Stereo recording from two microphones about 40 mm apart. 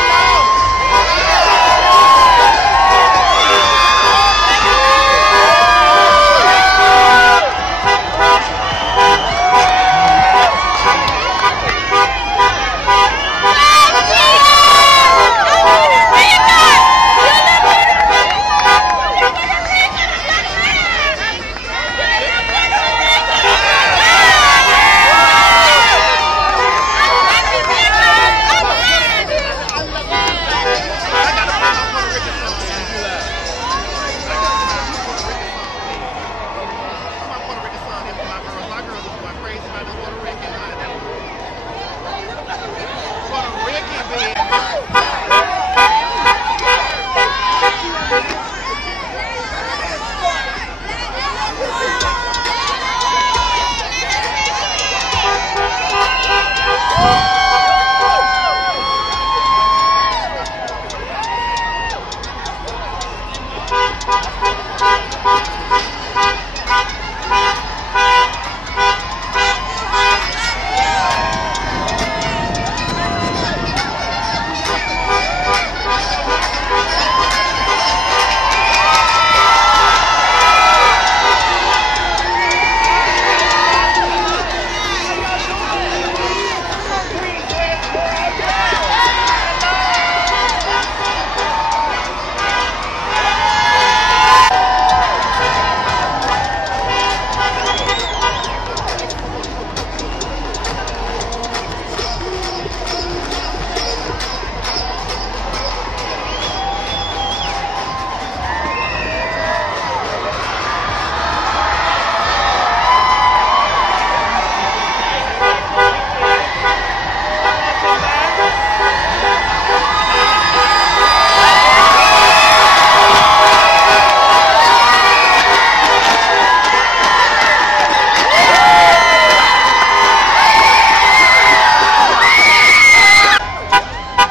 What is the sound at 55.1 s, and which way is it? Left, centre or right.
Music, centre.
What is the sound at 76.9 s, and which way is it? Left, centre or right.
Crowd, centre.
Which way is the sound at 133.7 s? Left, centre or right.
Right.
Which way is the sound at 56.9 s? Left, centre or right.
Centre.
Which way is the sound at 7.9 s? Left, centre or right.
Right.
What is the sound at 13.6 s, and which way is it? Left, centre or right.
Honk, centre.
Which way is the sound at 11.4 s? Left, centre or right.
Right.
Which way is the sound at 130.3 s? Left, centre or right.
Left.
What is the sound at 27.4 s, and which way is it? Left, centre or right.
Run, centre.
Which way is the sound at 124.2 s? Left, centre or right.
Left.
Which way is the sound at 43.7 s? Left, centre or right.
Centre.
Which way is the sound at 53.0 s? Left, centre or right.
Centre.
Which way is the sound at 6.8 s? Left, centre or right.
Left.